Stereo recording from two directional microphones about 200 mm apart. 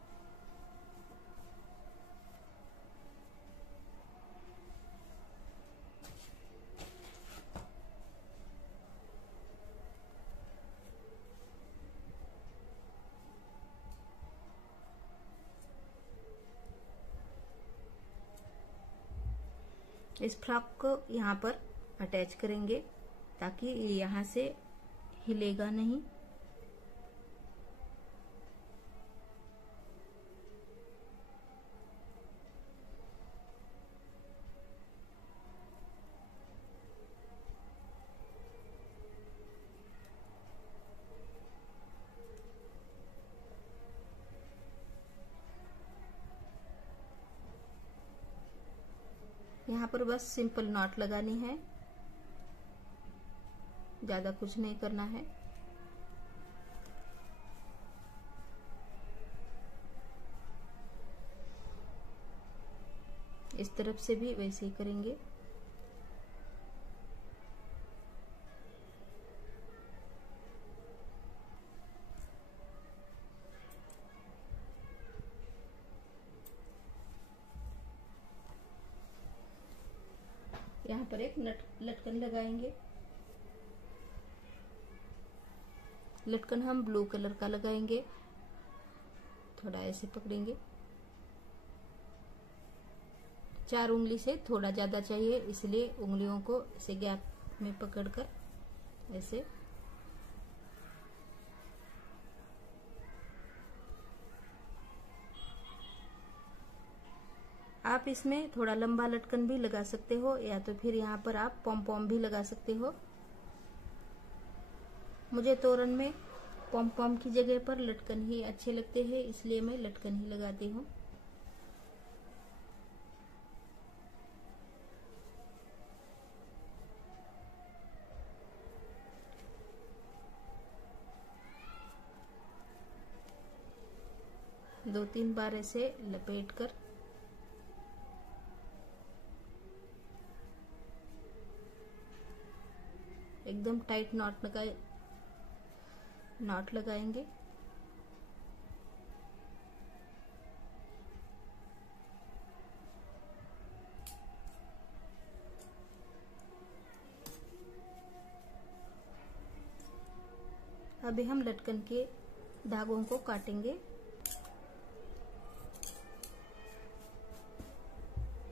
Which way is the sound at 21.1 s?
10° right (ahead or behind).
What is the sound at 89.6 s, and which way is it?
A woman's voice, 25° right (ahead or behind).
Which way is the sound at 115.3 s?
15° right (ahead or behind).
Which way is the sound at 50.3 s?
15° right (ahead or behind).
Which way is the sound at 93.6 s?
25° right (ahead or behind).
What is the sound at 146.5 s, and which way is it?
A woman's voice, 15° right (ahead or behind).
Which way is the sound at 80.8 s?
25° right (ahead or behind).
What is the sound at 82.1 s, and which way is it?
Speech, 25° right (ahead or behind).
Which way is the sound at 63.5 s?
15° right (ahead or behind).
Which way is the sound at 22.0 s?
10° right (ahead or behind).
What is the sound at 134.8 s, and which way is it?
A woman's voice, 20° right (ahead or behind).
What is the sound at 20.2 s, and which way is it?
Speech, 10° right (ahead or behind).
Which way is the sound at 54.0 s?
15° right (ahead or behind).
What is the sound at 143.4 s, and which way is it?
A woman's voice, 20° right (ahead or behind).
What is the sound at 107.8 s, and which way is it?
A woman's voice, 10° right (ahead or behind).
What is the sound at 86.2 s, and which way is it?
A woman's voice, 20° right (ahead or behind).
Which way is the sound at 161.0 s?
15° right (ahead or behind).